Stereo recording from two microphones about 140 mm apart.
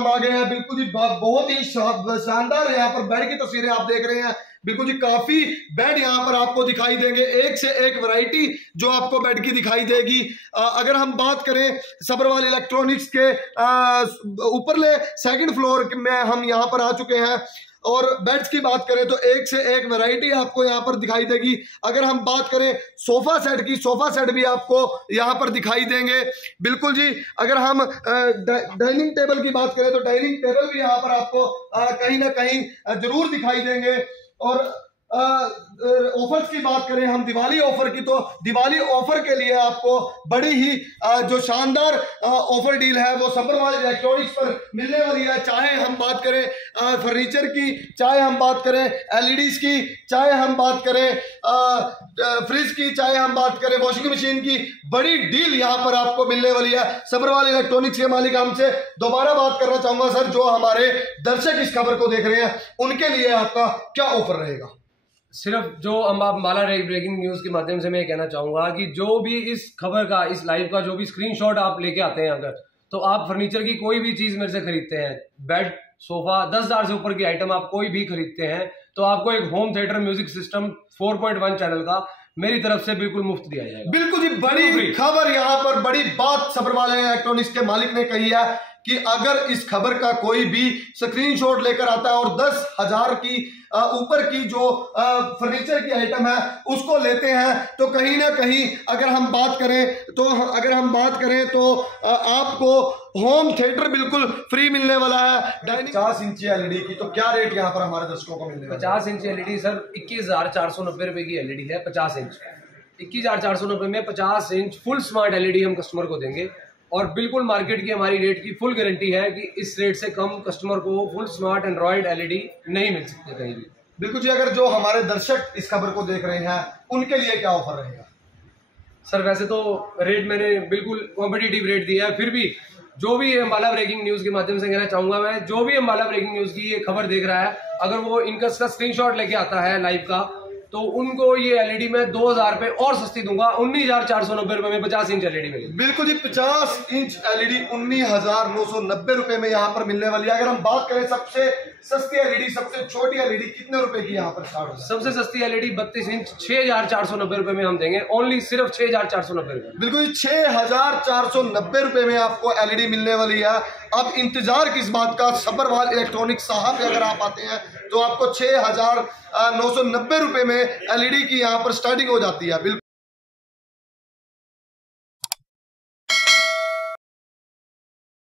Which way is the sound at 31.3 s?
90° left.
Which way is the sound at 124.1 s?
25° right (ahead or behind).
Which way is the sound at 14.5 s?
35° left (ahead or behind).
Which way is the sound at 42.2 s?
65° left (ahead or behind).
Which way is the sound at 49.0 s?
Centre (ahead or behind).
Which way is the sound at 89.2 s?
5° left (ahead or behind).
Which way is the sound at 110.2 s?
10° left (ahead or behind).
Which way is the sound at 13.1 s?
10° left (ahead or behind).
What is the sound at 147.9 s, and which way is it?
A man's voice, centre (ahead or behind).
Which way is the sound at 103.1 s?
35° left (ahead or behind).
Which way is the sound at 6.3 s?
55° left (ahead or behind).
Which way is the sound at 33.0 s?
55° left (ahead or behind).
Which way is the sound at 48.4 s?
45° left (ahead or behind).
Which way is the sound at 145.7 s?
25° right (ahead or behind).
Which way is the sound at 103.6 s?
45° left (ahead or behind).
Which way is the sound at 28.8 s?
30° left (ahead or behind).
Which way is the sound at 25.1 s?
Centre (ahead or behind).